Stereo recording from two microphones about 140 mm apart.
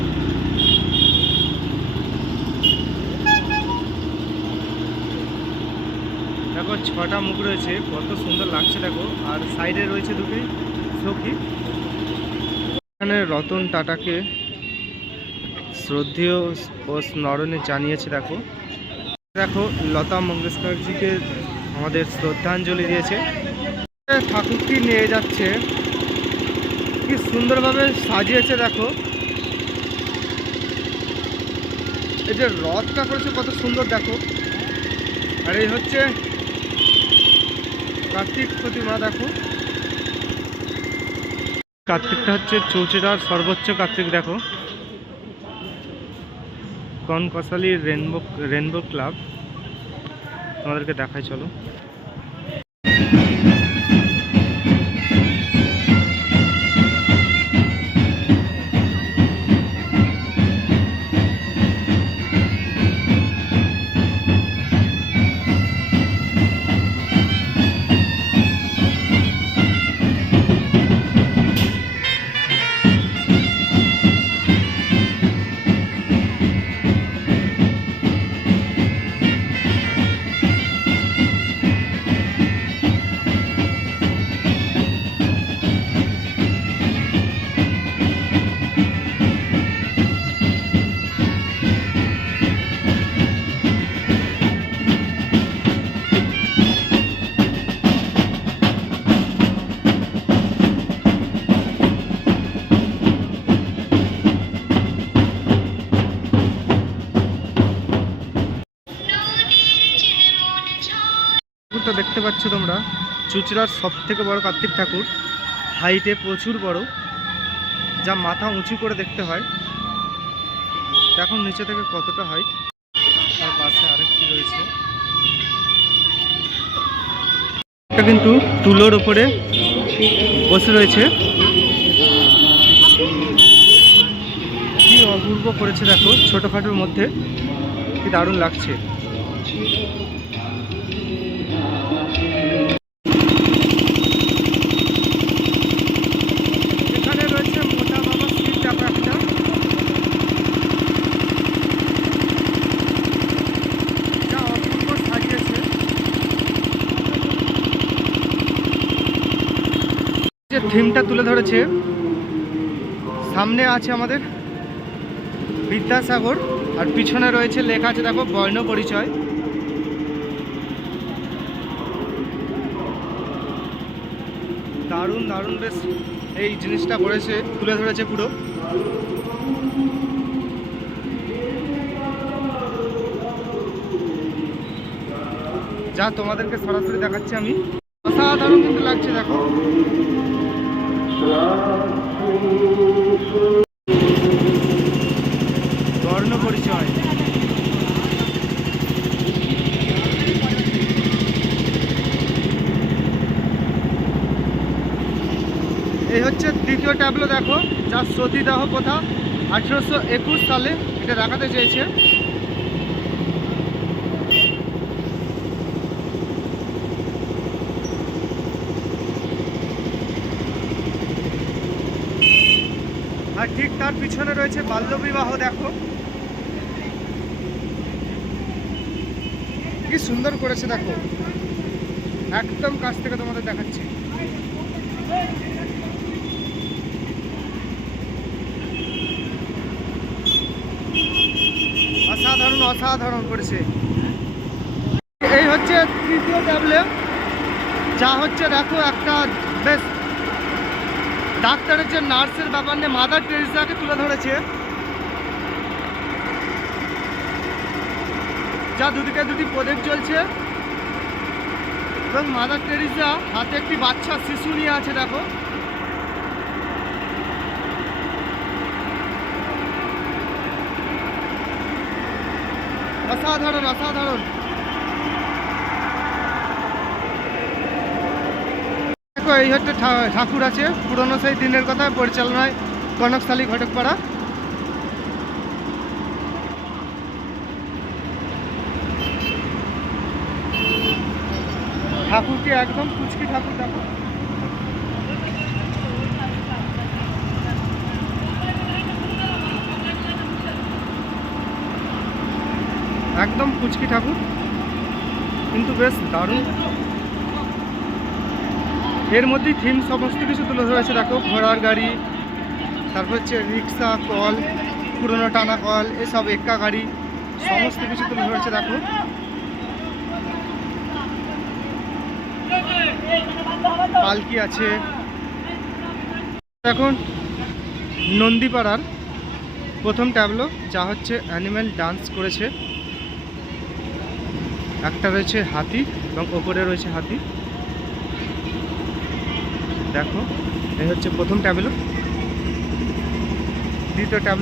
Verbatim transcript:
দেখো ছটা মুখ রয়েছে, কত সুন্দর লাগছে দেখো। আর সাইডে রয়েছে দুটি সখী। এখানে রতন টাটাকে শ্রদ্ধেয় ও স্মরণে জানিয়েছে। দেখো দেখো লতা মঙ্গেশকরজিকে আমাদের শ্রদ্ধাঞ্জলি দিয়েছে। ঠাকুরটি নিয়ে যাচ্ছে, কি সুন্দরভাবে সাজিয়েছে দেখো। এই যে রথটা করেছে কত সুন্দর দেখো। আর এই হচ্ছে কার্তিক প্রতিমা দেখো। কার্তিকটা হচ্ছে চৌচিরার সর্বোচ্চ কার্তিক দেখো। কনকসালি রেনবো রেনবো ক্লাব তোমাদেরকে দেখাই চলো। দেখতে পাচ্ছ তোমরা চুচড়ার সব থেকে বড় কার্তিক ঠাকুর, হাইটে প্রচুর বড়, যা মাথা উঁচু করে দেখতে হয়। দেখো নিচে থেকে কতটা হাইট। তার পাশে আরেকটি রয়েছে, এটা কিন্তু তুলোর উপরে বসে রয়েছে। কি অপূর্ব করেছে দেখো, ছোটখাটোর মধ্যে কি দারুণ লাগছে। থিমটা তুলে ধরেছে। সামনে আছে আমাদের বিদ্যাসাগর, আর পিছনে রয়েছে লেখা আছে দেখো বর্ণ পরিচয়। দারুণ দারুণ বেশ এই জিনিসটা করেছে, তুলে ধরেছে পুরো। যা তোমাদেরকে সরাসরি দেখাচ্ছি আমি, অসাধারণ কিন্তু লাগছে দেখো। বর্ণ পরিচয় এই হচ্ছে দ্বিতীয় ট্যাবলো দেখো, যার সতীদাহ প্রথা আঠেরোশো একুশ সালে এটা দেখাতে চেয়েছে। আর ঠিক তার পিছনে রয়েছে বাল্যবিবাহ দেখো, কি সুন্দর করেছে দেখো, একদম কাছ থেকে তোমাদের দেখাচ্ছি। অসাধারণ অসাধারণ করেছে। এই হচ্ছে তৃতীয় ট্যাবলেট, যা হচ্ছে দেখো একটা বেশ ডাক্তারের যে নার্সের ব্যাপার নিয়ে মাদার টেরেসাকে তুলে ধরেছে, যা দুদিকে দুটি প্রজেক্ট চলছে এবং মাদার টেরেসা হাতে একটি বাচ্চা শিশু নিয়ে আছে দেখো। অসাধারণ অসাধারণ। দেখো এই হচ্ছে ঠাকুর আছে পুরনো সেই দিনের কথা, পরিচালনায় কনকশালী ঘটকপাড়া। ঠাকুরকে একদম কুচকি ঠাকুর দেখো। একদম কুচকি ঠাকুর কিন্তু বেশ দারুণ। এর মধ্যেই থিম সমস্ত কিছু তুলে ধরেছে দেখো, ঘোড়ার গাড়ি, তারপর হচ্ছে রিক্সা, কল, পুরনো টানা কল, এসব এক্কা গাড়ি সমস্ত কিছু তুলে ধরেছে দেখো। পালকি আছে এখন নন্দীপাড়ার প্রথম ট্যাবলো, যা হচ্ছে অ্যানিম্যাল ডান্স করেছে। একটা রয়েছে হাতি এবং ওপরে রয়েছে হাতি দেখো। এই হচ্ছে প্রথম ট্যাবলো। দ্বিতীয় ট্যাবলো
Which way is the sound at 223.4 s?
Centre (ahead or behind).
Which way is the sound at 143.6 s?
45° right (ahead or behind).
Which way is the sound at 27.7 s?
10° left (ahead or behind).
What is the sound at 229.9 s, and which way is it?
Speech, 30° left (ahead or behind).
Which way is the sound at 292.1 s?
15° left (ahead or behind).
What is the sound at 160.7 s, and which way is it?
Speech, 10° left (ahead or behind).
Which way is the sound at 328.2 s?
Centre (ahead or behind).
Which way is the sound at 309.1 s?
5° left (ahead or behind).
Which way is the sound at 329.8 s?
5° left (ahead or behind).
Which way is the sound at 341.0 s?
Centre (ahead or behind).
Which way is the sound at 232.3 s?
10° left (ahead or behind).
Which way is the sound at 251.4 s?
5° right (ahead or behind).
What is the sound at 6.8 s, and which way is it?
Speech, centre (ahead or behind).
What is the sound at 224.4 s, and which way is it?
Speech, centre (ahead or behind).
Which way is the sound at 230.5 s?
20° left (ahead or behind).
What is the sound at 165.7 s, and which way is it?
Speech, 15° left (ahead or behind).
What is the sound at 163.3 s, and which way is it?
Speech, 20° left (ahead or behind).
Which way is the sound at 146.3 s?
50° right (ahead or behind).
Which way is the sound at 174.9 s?
5° left (ahead or behind).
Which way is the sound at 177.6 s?
10° left (ahead or behind).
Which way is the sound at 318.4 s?
15° left (ahead or behind).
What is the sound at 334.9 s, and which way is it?
Speech, centre (ahead or behind).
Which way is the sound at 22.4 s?
5° left (ahead or behind).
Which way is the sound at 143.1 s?
25° right (ahead or behind).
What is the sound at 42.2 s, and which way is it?
Speech, 5° left (ahead or behind).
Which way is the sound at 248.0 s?
15° right (ahead or behind).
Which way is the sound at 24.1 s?
10° left (ahead or behind).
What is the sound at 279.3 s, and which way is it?
Speech, 15° left (ahead or behind).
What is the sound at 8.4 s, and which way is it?
Speech, centre (ahead or behind).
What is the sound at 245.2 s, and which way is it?
Vehicle, 10° right (ahead or behind).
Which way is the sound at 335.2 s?
10° left (ahead or behind).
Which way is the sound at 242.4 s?
30° left (ahead or behind).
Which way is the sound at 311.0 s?
10° left (ahead or behind).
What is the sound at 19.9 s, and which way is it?
Speech, centre (ahead or behind).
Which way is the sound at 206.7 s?
5° left (ahead or behind).